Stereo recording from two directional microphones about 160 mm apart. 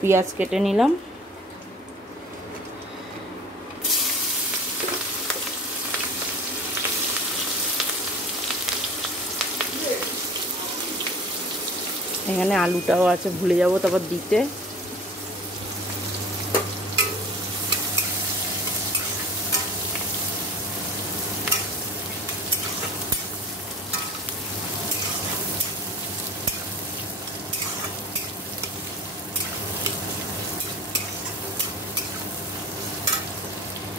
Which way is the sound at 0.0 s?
15° right (ahead or behind).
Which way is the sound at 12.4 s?
Centre (ahead or behind).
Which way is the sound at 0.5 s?
Centre (ahead or behind).